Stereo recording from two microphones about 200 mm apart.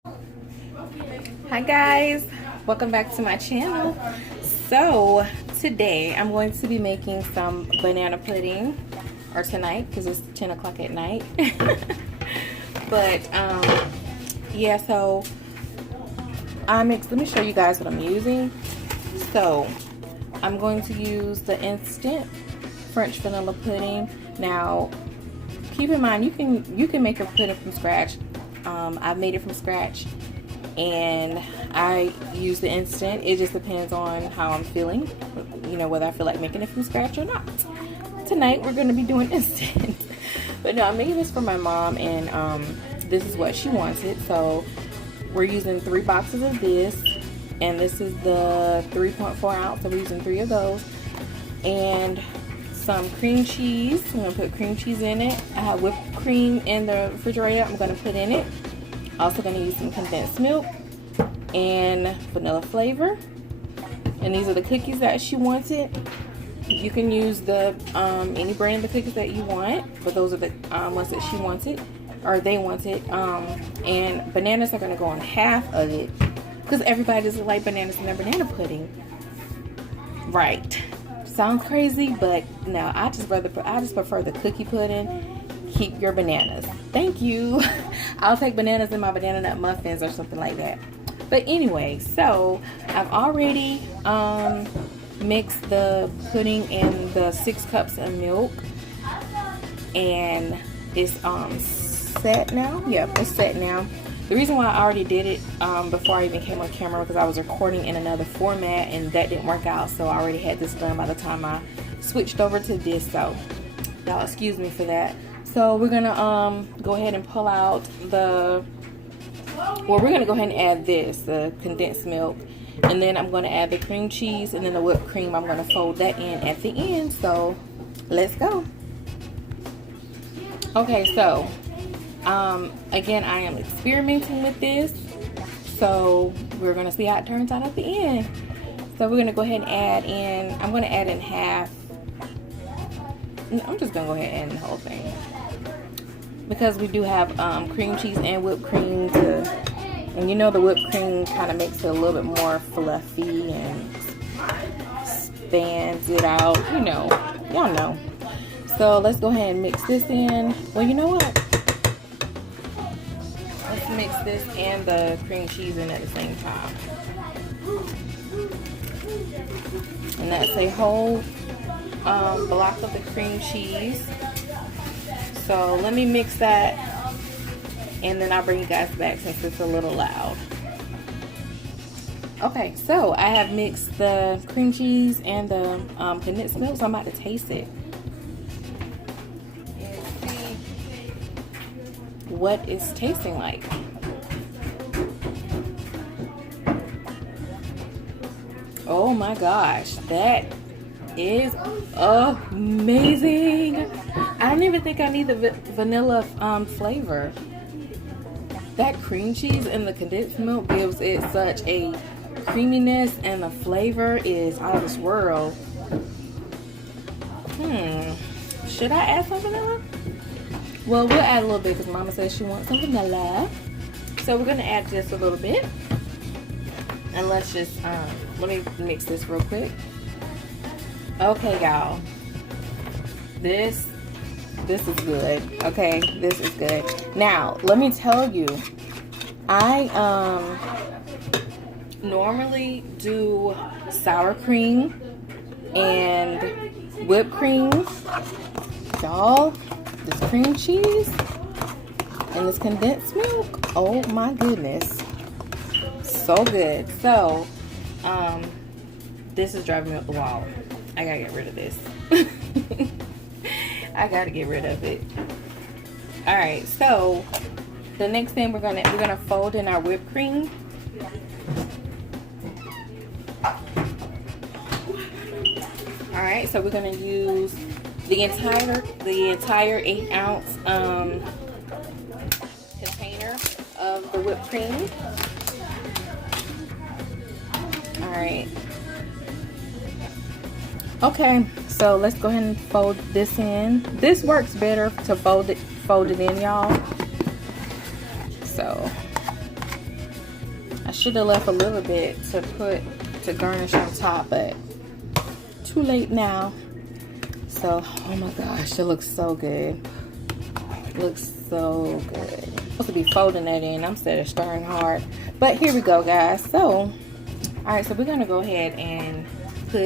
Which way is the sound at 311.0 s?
Centre (ahead or behind).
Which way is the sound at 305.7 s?
25° right (ahead or behind).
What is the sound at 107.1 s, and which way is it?
A woman's voice, 25° right (ahead or behind).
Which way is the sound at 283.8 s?
25° right (ahead or behind).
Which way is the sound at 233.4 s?
40° right (ahead or behind).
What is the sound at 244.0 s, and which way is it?
Speech, 25° right (ahead or behind).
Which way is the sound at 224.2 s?
35° right (ahead or behind).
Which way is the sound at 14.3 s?
35° right (ahead or behind).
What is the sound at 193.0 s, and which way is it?
A woman's voice, 25° right (ahead or behind).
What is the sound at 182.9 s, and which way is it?
A woman's voice, 20° right (ahead or behind).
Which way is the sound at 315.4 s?
20° right (ahead or behind).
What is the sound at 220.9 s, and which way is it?
Speech, 30° right (ahead or behind).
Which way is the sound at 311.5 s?
25° right (ahead or behind).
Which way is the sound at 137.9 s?
30° right (ahead or behind).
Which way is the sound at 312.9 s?
20° right (ahead or behind).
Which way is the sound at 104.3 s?
30° right (ahead or behind).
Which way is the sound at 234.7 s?
15° right (ahead or behind).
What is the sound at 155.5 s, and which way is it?
Mechanisms, 25° right (ahead or behind).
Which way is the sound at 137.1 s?
30° right (ahead or behind).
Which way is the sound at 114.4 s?
25° right (ahead or behind).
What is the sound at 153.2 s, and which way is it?
Speech, 15° right (ahead or behind).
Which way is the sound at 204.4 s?
35° right (ahead or behind).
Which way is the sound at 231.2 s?
35° right (ahead or behind).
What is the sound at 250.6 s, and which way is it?
Speech, 20° right (ahead or behind).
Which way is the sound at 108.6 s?
30° right (ahead or behind).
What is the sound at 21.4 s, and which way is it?
Speech, 20° right (ahead or behind).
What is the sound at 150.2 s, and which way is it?
Speech, 10° right (ahead or behind).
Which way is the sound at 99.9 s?
30° right (ahead or behind).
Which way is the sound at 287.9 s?
15° right (ahead or behind).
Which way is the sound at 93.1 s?
30° right (ahead or behind).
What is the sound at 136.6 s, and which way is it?
A woman's voice, 30° right (ahead or behind).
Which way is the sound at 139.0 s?
25° right (ahead or behind).